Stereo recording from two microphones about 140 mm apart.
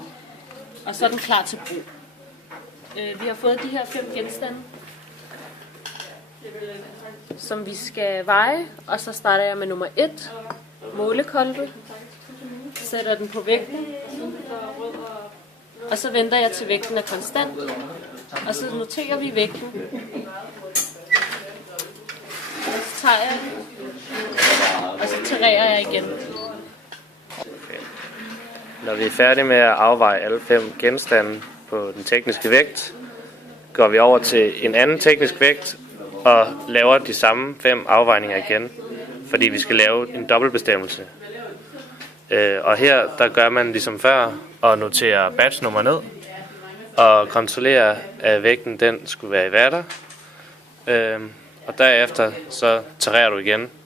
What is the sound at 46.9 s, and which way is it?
Speech, centre (ahead or behind).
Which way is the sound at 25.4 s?
50° left (ahead or behind).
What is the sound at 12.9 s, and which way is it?
A woman's voice, 35° left (ahead or behind).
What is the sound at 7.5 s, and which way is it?
A woman's voice, 20° left (ahead or behind).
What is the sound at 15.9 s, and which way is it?
A woman's voice, 40° left (ahead or behind).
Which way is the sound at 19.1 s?
40° left (ahead or behind).